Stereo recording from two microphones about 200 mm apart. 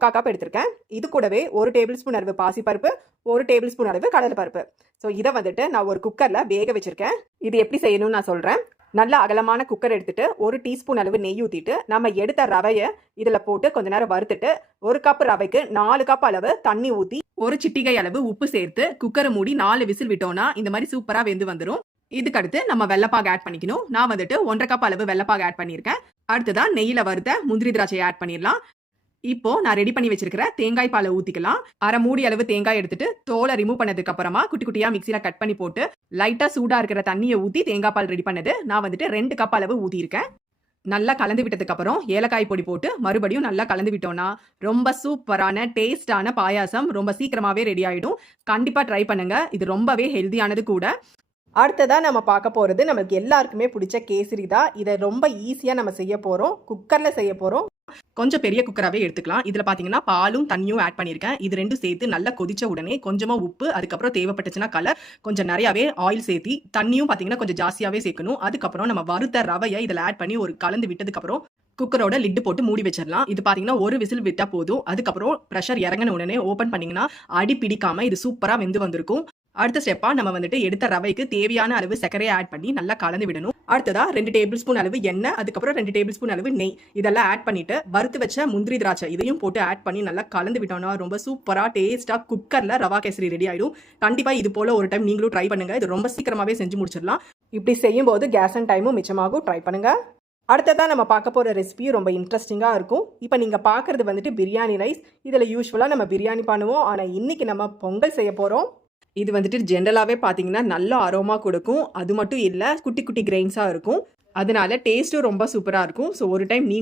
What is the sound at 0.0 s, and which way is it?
Speech, 5° right (ahead or behind).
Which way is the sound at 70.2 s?
Centre (ahead or behind).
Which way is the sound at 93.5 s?
Centre (ahead or behind).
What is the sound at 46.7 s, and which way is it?
A woman's voice, centre (ahead or behind).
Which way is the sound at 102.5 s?
5° right (ahead or behind).